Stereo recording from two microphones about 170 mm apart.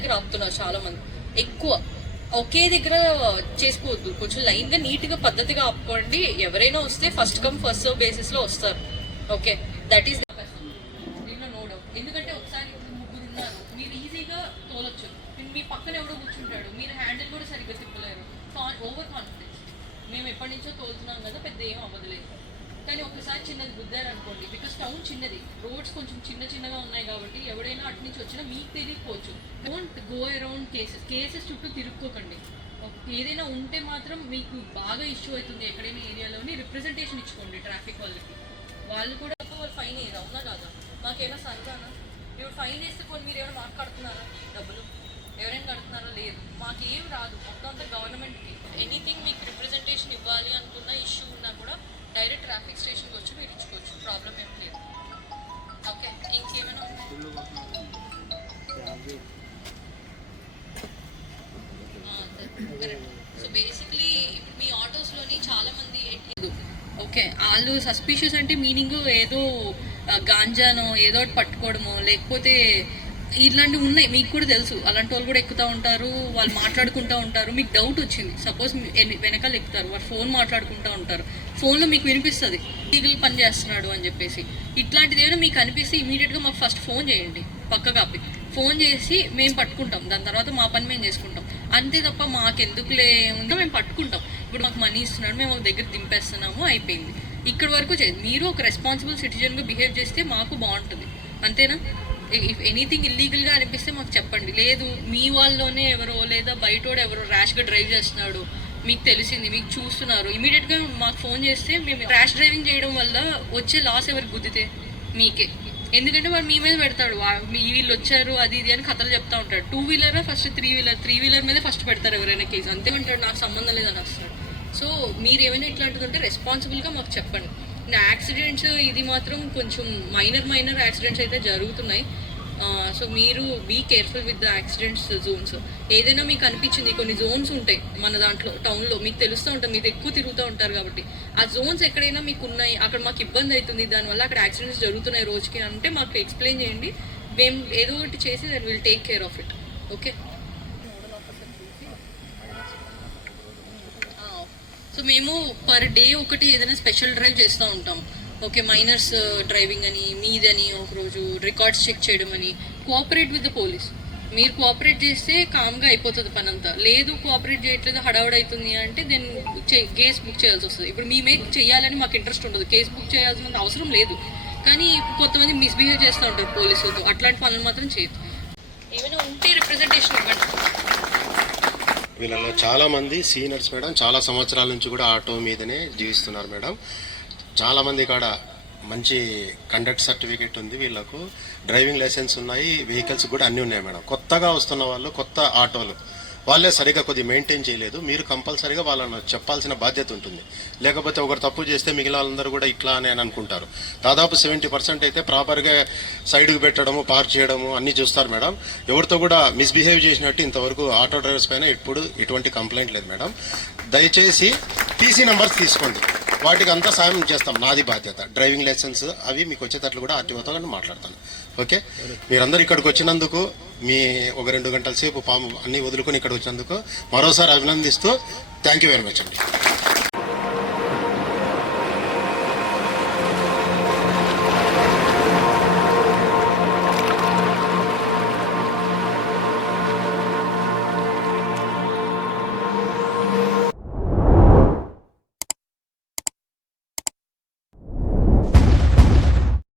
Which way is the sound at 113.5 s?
65° left (ahead or behind).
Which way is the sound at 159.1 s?
60° left (ahead or behind).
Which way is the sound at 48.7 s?
15° left (ahead or behind).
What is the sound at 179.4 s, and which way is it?
Speech, 50° left (ahead or behind).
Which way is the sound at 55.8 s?
15° left (ahead or behind).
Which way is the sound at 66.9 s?
60° left (ahead or behind).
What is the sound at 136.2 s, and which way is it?
A woman's voice, 60° left (ahead or behind).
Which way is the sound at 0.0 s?
35° left (ahead or behind).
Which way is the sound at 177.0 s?
55° left (ahead or behind).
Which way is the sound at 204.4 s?
30° left (ahead or behind).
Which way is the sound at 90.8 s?
65° left (ahead or behind).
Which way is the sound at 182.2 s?
50° left (ahead or behind).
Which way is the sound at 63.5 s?
45° left (ahead or behind).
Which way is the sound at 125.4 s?
65° left (ahead or behind).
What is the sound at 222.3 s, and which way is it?
Speech, 25° left (ahead or behind).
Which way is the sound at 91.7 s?
65° left (ahead or behind).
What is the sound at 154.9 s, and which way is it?
A woman's voice, 60° left (ahead or behind).